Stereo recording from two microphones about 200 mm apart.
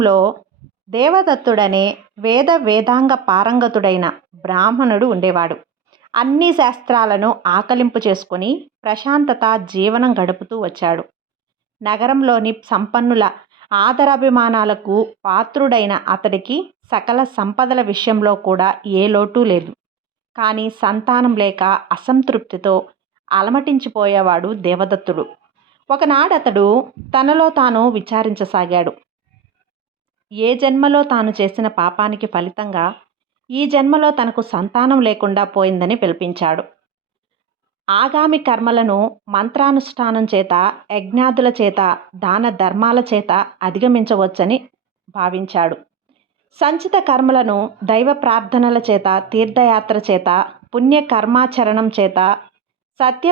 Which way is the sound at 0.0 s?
20° right (ahead or behind).